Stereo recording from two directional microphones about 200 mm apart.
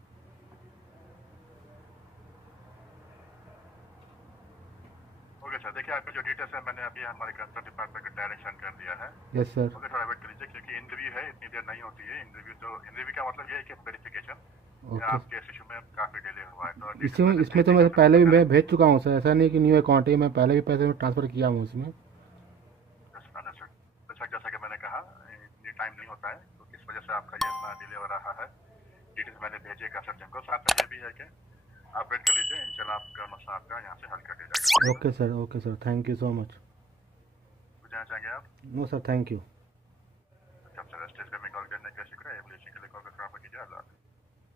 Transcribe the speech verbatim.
Okay sir, देखिए आपका जो डिटेल्स है मैंने अभी हमारे कंसर्न डिपार्टमेंट को डायरेक्शन कर दिया है। Yes sir. ओके, थोड़ा वेट कर लीजिए क्योंकि इंटरव्यू है, इतनी देर नहीं होती है इंटरव्यू। तो इंटरव्यू का मतलब ये है कि वेरिफिकेशन आपके इशू में काफी डिले हुआ है। तो इसमें इसमें तो मैं पहले भी मैं भेज चुका हूँ सर, ऐसा नहीं कि न्यू अकाउंट है, मैं पहले भी पैसे ट्रांसफर किया हूँ उसमें। जैसा कि मैंने कहा ये टाइम नहीं होता है, तो इस वजह से आपका ये इतना डिले हो रहा है। डिटेल्स मैंने भेजे कंसर्न टीम को। साथ में ये भी है कि आप वेट कर लीजिए, इंशाल्लाह आपका मसला आपका यहाँ से हल कर दिया जाएगा। Okay sir, okay sir, thank you so much. कुछ जानना चाहेंगे आप? No sir, thank you. अच्छा सर, स्टेज पे मैं कॉल करने का शुक्रिया।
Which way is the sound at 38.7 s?
50° right (ahead or behind).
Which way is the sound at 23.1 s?
5° left (ahead or behind).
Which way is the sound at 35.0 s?
55° right (ahead or behind).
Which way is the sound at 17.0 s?
55° right (ahead or behind).